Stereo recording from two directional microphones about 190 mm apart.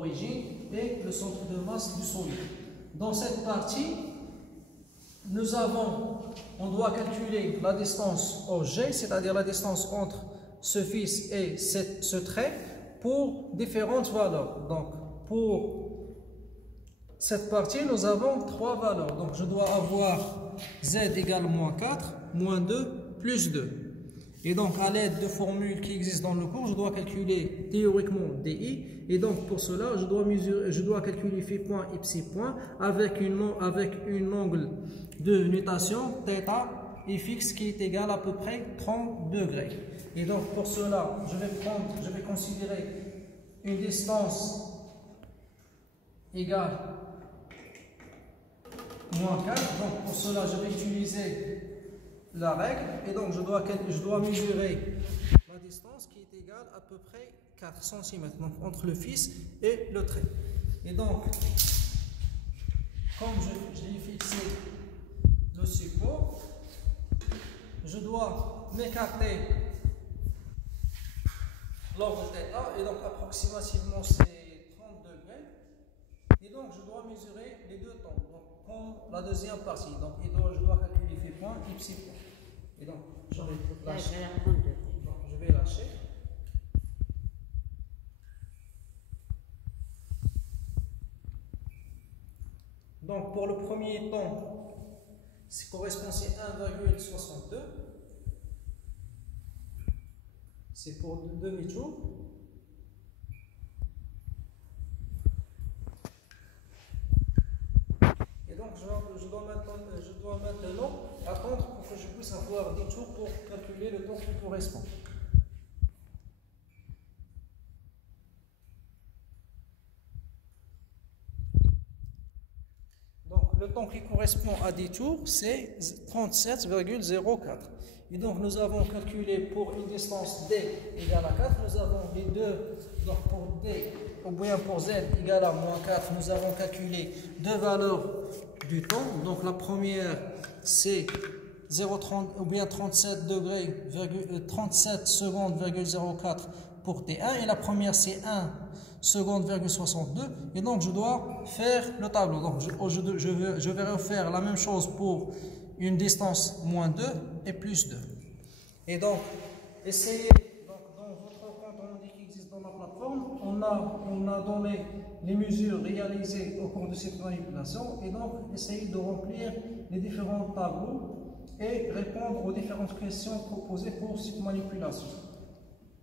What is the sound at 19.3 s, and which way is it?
A man's voice, 50° left (ahead or behind).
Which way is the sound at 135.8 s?
55° left (ahead or behind).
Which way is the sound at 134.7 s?
30° left (ahead or behind).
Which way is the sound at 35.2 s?
35° left (ahead or behind).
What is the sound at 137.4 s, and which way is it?
A man's voice, 25° left (ahead or behind).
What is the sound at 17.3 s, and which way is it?
A man's voice, 5° right (ahead or behind).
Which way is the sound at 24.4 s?
40° left (ahead or behind).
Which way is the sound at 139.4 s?
15° left (ahead or behind).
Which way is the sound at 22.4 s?
35° left (ahead or behind).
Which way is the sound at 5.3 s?
Centre (ahead or behind).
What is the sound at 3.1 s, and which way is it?
A man's voice, 5° right (ahead or behind).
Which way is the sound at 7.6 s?
5° right (ahead or behind).